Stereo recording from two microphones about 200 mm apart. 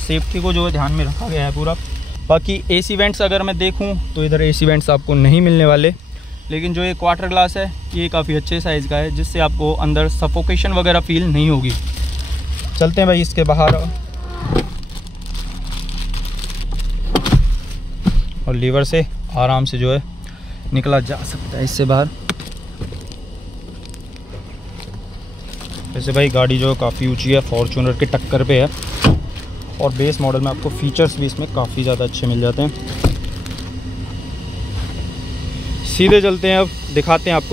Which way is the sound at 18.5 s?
5° right (ahead or behind).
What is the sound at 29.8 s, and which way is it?
Speech, 10° left (ahead or behind).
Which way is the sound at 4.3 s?
45° left (ahead or behind).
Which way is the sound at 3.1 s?
Centre (ahead or behind).